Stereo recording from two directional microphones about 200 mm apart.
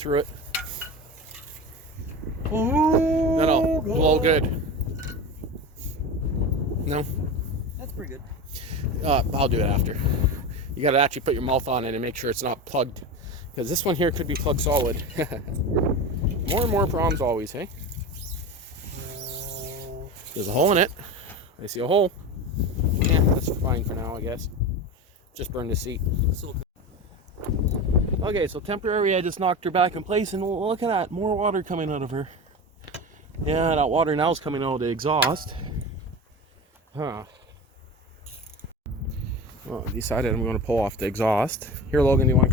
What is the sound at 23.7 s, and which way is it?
Speech, 15° right (ahead or behind).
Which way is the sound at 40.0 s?
10° left (ahead or behind).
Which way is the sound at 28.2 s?
20° right (ahead or behind).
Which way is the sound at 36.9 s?
20° right (ahead or behind).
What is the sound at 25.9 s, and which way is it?
Speech, 70° right (ahead or behind).